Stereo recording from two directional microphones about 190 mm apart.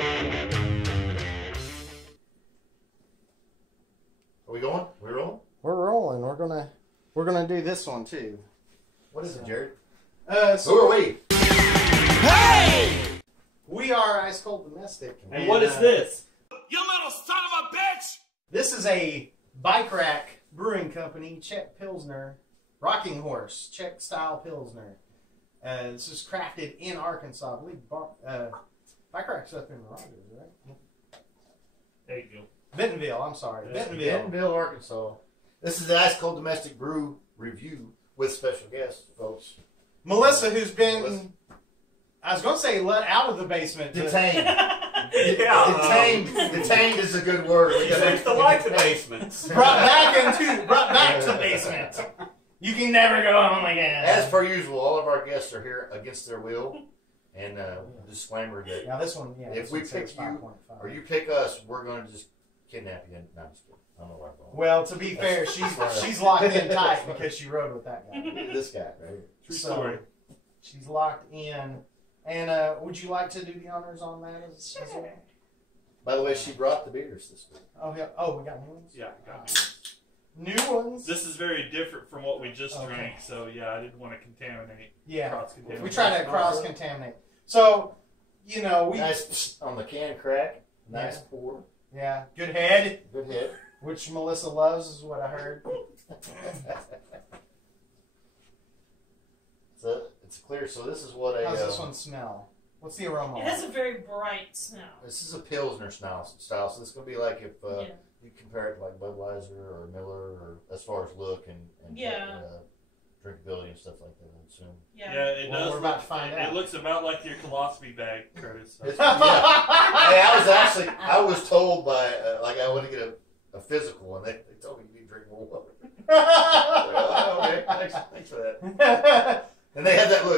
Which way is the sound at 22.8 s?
5° right (ahead or behind).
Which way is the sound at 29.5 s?
5° right (ahead or behind).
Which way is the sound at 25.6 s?
5° right (ahead or behind).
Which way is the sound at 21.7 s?
5° right (ahead or behind).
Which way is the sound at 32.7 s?
5° right (ahead or behind).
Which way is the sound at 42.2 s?
5° right (ahead or behind).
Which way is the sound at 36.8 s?
15° left (ahead or behind).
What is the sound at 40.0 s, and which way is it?
Speech, 5° right (ahead or behind).